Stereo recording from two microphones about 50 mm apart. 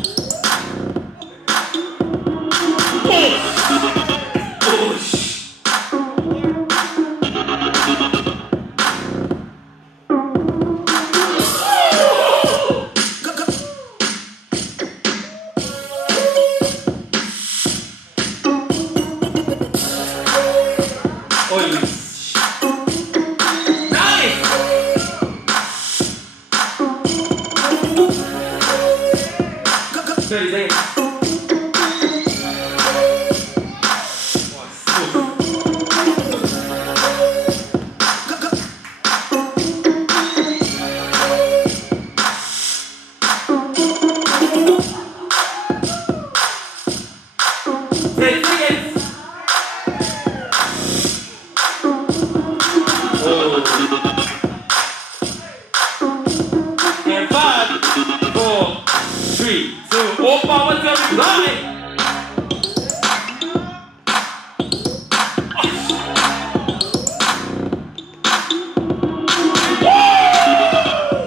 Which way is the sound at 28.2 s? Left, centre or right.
Right.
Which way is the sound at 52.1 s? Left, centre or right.
Right.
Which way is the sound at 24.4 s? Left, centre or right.
Right.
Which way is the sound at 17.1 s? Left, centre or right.
Right.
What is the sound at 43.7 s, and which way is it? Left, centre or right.
Music, right.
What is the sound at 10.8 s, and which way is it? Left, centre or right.
Music, right.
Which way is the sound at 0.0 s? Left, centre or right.
Left.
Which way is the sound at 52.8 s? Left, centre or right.
Right.